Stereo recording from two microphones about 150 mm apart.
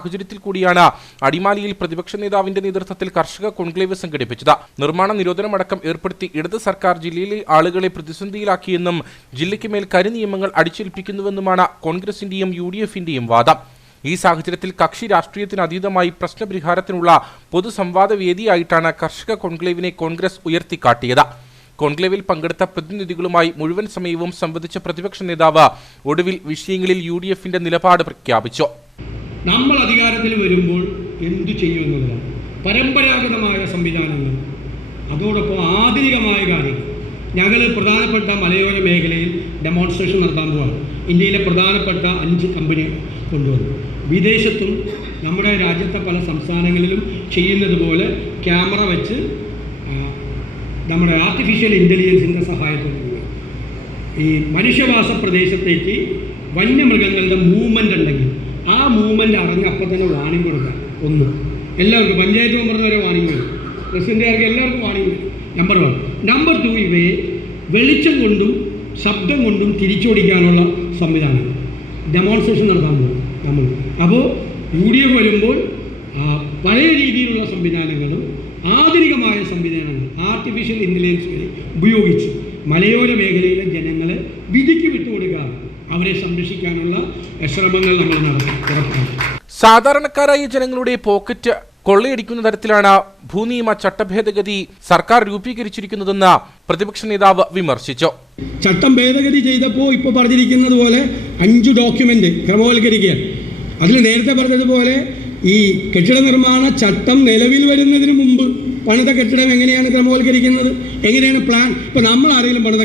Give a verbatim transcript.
സാഹചര്യത്തിൽ കൂടിയാണ് അടിമാലിയിൽ പ്രതിപക്ഷ നേതാവിന്റെ നേതൃത്വത്തിൽ കർഷക കോൺക്ലേവ് സംഘടിപ്പിച്ചത്. നിർമ്മാണ നിരോധനമടക്കം ഏർപ്പെടുത്തി ഇടത് സർക്കാർ ജില്ലയിലെ ആളുകളെ പ്രതിസന്ധിയിലാക്കിയെന്നും ജില്ലയ്ക്ക് മേൽ കരിനിയമങ്ങൾ അടിച്ചേൽപ്പിക്കുന്നുവെന്നുമാണ് കോൺഗ്രസിന്റെയും യു ഡി എഫിന്റെയും വാദം. ഈ സാഹചര്യത്തിൽ കക്ഷി രാഷ്ട്രീയത്തിന് അതീതമായി പ്രശ്നപരിഹാരത്തിനുള്ള പൊതുസംവാദ വേദിയായിട്ടാണ് കർഷക കോൺക്ലേവിനെ കോൺഗ്രസ് ഉയർത്തിക്കാട്ടിയത്. കോൺക്ലേവിൽ പങ്കെടുത്ത പ്രതിനിധികളുമായി മുഴുവൻ സമയവും സംവദിച്ച പ്രതിപക്ഷ നേതാവ് ഒടുവിൽ വിഷയങ്ങളിൽ യു ഡി എഫിന്റെ നിലപാട് പ്രഖ്യാപിച്ചു. നമ്മൾ അധികാരത്തിൽ വരുമ്പോൾ എന്തു ചെയ്യുന്നതാണ് പരമ്പരാഗതമായ സംവിധാനങ്ങൾ, അതോടൊപ്പം ആധുനികമായ കാര്യങ്ങൾ. ഞങ്ങൾ പ്രധാനപ്പെട്ട മലയോര മേഖലയിൽ ഡെമോൺസ്ട്രേഷൻ നടത്താൻ പോവാണ്. ഇന്ത്യയിലെ പ്രധാനപ്പെട്ട അഞ്ച് കമ്പനികൾ കൊണ്ടുവന്നു. വിദേശത്തും നമ്മുടെ രാജ്യത്തെ പല സംസ്ഥാനങ്ങളിലും ചെയ്യുന്നത് പോലെ ക്യാമറ വെച്ച് നമ്മുടെ ആർട്ടിഫിഷ്യൽ ഇൻ്റലിജൻസിൻ്റെ സഹായത്തോടുകൂടി ഈ മനുഷ്യവാസ പ്രദേശത്തേക്ക് വന്യമൃഗങ്ങളുടെ മൂവ്മെൻ്റ് ഉണ്ടെങ്കിൽ ആ മൂവ്മെൻ്റ് അറിഞ്ഞ് അപ്പം തന്നെ വാണിംഗ് കൊടുക്കാം. ഒന്ന് എല്ലാവർക്കും പഞ്ചായത്ത് മെമ്പറിന് വരെ വാണിംഗ് വരും, പ്രസിഡന്റുകാർക്ക് എല്ലാവർക്കും വാണിംഗ് വരും. Number one. നമ്പർ ടു, ഇവയെ വെളിച്ചം കൊണ്ടും ശബ്ദം കൊണ്ടും തിരിച്ചോടിക്കാനുള്ള സംവിധാനം ഡെമോൺസ്ട്രേഷൻ നടത്താൻ പോകും നമ്മൾ. അപ്പോൾ യു ഡി എഫ് വരുമ്പോൾ പഴയ രീതിയിലുള്ള സംവിധാനങ്ങളും ആധുനികമായ സംവിധാനങ്ങൾ ആർട്ടിഫിഷ്യൽ ഇൻ്റലിജൻസ് ഉപയോഗിച്ച് മലയോര മേഖലയിലെ ജനങ്ങളെ വിധിക്ക് വിട്ടുകൊടുക്കാതെ അവരെ സംരക്ഷിക്കാനുള്ള ശ്രമങ്ങൾ നമ്മൾ നടത്തും. സാധാരണക്കാരായ ജനങ്ങളുടെ പോക്കറ്റ് കൊള്ളയടിക്കുന്ന തരത്തിലാണ് ഭൂനിയമ ചട്ടഭേദഗതി സർക്കാർ രൂപീകരിച്ചിരിക്കുന്നതെന്ന് പ്രതിപക്ഷ നേതാവ് വിമർശിച്ചു. ചട്ടം ഭേദഗതി ചെയ്തപ്പോൾ ഇപ്പോൾ പറഞ്ഞിരിക്കുന്നത് പോലെ അഞ്ച് ഡോക്യുമെന്റ് ക്രമവൽക്കരിക്കുക. അതിൽ നേരത്തെ പറഞ്ഞതുപോലെ ഈ കെട്ടിട നിർമ്മാണ ചട്ടം നിലവിൽ വരുന്നതിന് മുമ്പ് പണിത കെട്ടിടം എങ്ങനെയാണ് ക്രമവൽക്കരിക്കുന്നത്, എങ്ങനെയാണ് പ്ലാൻ. ഇപ്പോൾ നമ്മൾ ആരെങ്കിലും പണിത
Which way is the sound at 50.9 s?
60° left (ahead or behind).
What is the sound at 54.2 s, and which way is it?
A man's voice, 60° left (ahead or behind).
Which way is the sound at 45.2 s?
55° left (ahead or behind).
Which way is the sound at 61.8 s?
65° left (ahead or behind).